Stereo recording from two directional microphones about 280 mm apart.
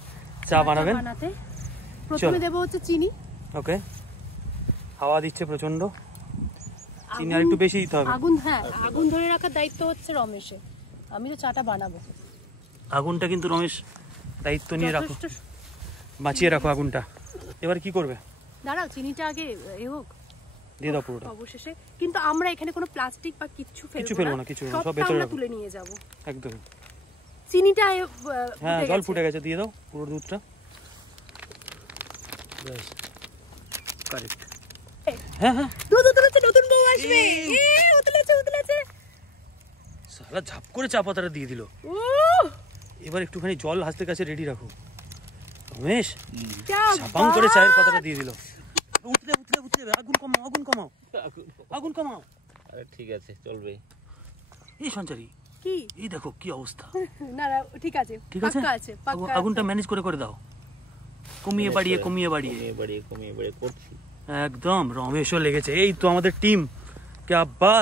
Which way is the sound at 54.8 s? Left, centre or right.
Centre.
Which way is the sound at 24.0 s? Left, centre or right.
Centre.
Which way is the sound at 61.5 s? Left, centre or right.
Centre.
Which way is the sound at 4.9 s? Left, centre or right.
Centre.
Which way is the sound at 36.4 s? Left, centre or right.
Left.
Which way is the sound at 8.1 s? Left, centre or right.
Centre.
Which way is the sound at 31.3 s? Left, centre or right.
Centre.